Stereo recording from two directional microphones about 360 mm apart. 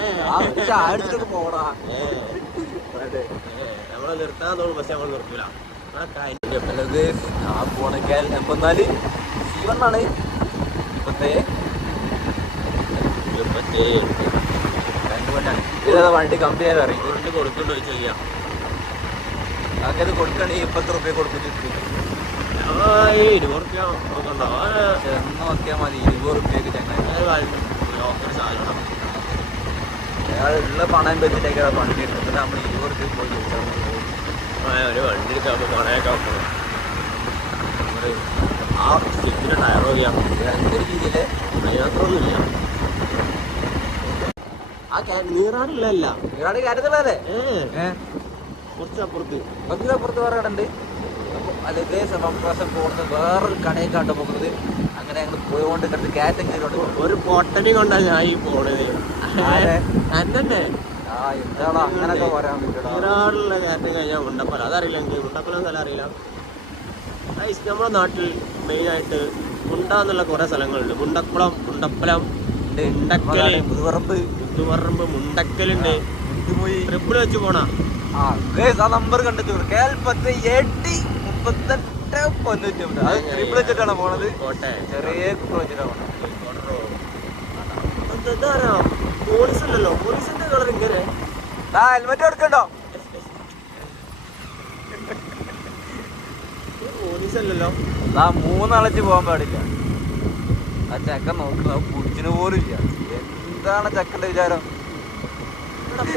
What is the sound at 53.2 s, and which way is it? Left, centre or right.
Speech, centre.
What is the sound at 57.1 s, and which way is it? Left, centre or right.
Speech, centre.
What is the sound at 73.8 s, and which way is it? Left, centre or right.
Speech, centre.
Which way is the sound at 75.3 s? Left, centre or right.
Centre.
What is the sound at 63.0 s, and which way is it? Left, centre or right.
Speech, centre.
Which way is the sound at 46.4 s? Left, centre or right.
Centre.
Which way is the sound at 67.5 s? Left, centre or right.
Centre.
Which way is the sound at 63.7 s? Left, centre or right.
Centre.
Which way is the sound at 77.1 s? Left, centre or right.
Centre.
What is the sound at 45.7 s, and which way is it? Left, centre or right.
Speech, centre.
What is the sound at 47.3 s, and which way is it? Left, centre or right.
Speech, centre.